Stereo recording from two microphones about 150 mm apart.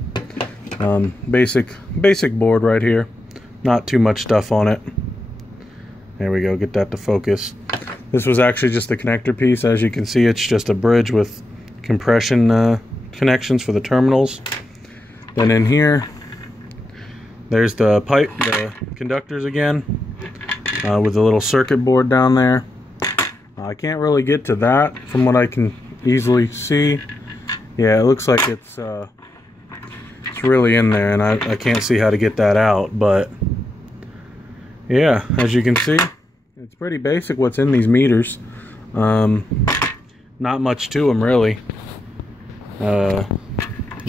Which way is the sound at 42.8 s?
5° right (ahead or behind).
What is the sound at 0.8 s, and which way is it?
Speech, 10° left (ahead or behind).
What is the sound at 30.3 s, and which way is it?
Speech, 15° left (ahead or behind).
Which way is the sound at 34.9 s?
5° right (ahead or behind).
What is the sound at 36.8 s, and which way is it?
Speech, 20° left (ahead or behind).